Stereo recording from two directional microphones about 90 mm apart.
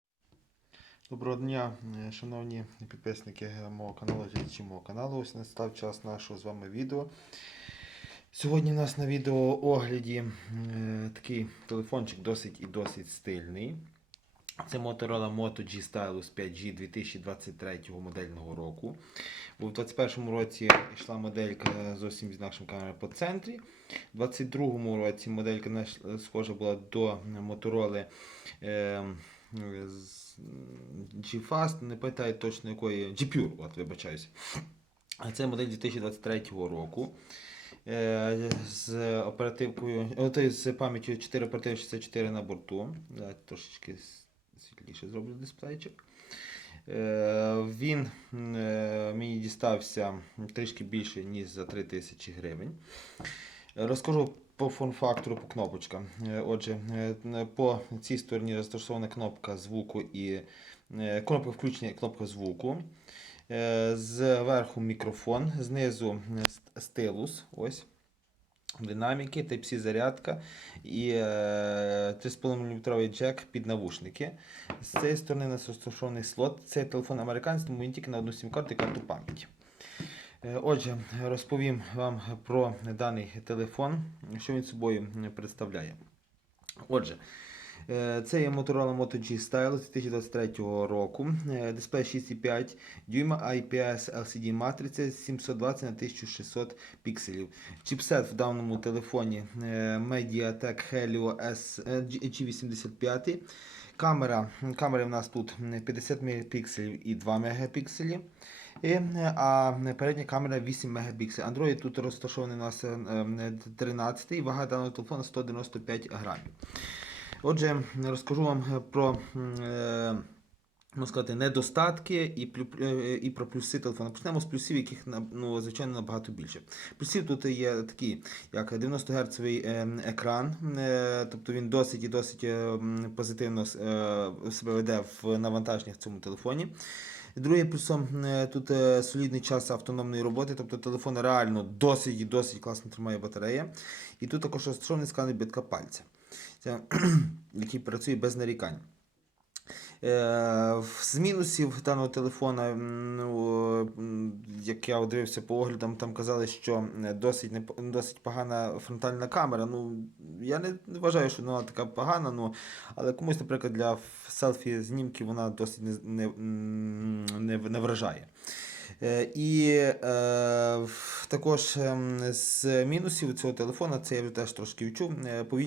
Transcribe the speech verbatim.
Доброго дня, шановні підписники мого каналу, глядачі мого каналу. Ось настав час нашого з вами відео. Сьогодні у нас на відеоогляді е, такий телефончик досить і досить стильний. Це Motorola Moto G Stylus п'ять джі дві тисячі двадцять третього модельного року. У двадцять першому році йшла моделька зовсім з інакшим камерою по центрі. У двадцять другому році моделька схожа була до Motorola е, G-Fast, не пам'ятаю точно якої, G-Pure, от, вибачаюся. Це модель дві тисячі двадцять третього року. З оперативкою, з пам'яттю чотири оперативки шістдесят чотири на борту. Трошечки світліше зроблю дисплейчик. Він мені дістався трішки більше, ніж за три тисячі гривень. Розкажу по форм-фактору, по кнопочкам. Отже, по цій стороні розташована кнопка звуку і кнопка включення і кнопка звуку. Зверху мікрофон, знизу стилус, ось, динаміки, Type-C зарядка і три з половиною міліметровий джек під навушники. З цієї сторони у нас розташований слот. Цей телефон американський, тому він тільки на одну сім-карту і карту пам'яті. Отже, розповім вам про даний телефон, що він собою представляє. Отже, це є Motorola Moto G Stylus дві тисячі двадцять третього року. Дисплей шість цілих п'ять дюйма, ай пі ес ел сі ді матриця сімсот двадцять на тисячу шістсот пікселів. Чіпсет в даному телефоні Mediatek Helio джі вісімдесят п'ять. Камера, камери в нас тут п'ятдесят мегапікселів і два мегапікселі. І, а передня камера вісім мегапікселів. Android тут розташований у нас тринадцятий, вага даного телефону сто дев'яносто п'ять грамів. Отже, розкажу вам про е, можна сказати, недостатки і, і про плюси телефону. Почнемо з плюсів, яких, ну, звичайно, набагато більше. Плюсів тут є такі, як дев'яносто герцовий екран, е, тобто він досить і досить позитивно е, себе веде в навантаженнях в цьому телефоні. Другим плюсом тут солідний час автономної роботи, тобто телефон реально досить і досить класно тримає батарея. І тут також розташований сканер відбитка пальця, який працює без нарікань. З мінусів даного телефона, ну, як я дивився по оглядам, там казали, що досить, досить погана фронтальна камера. Ну, я не вважаю, що вона така погана, ну, але комусь, наприклад, для селфі-знімків вона досить не, не, не, не вражає. І е, також з мінусів цього телефона, це я вже теж трошки відчув,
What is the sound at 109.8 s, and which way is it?
Speech, 20° right (ahead or behind).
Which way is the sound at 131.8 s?
20° right (ahead or behind).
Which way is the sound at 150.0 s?
30° right (ahead or behind).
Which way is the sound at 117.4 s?
30° right (ahead or behind).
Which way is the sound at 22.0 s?
10° right (ahead or behind).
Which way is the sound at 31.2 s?
10° right (ahead or behind).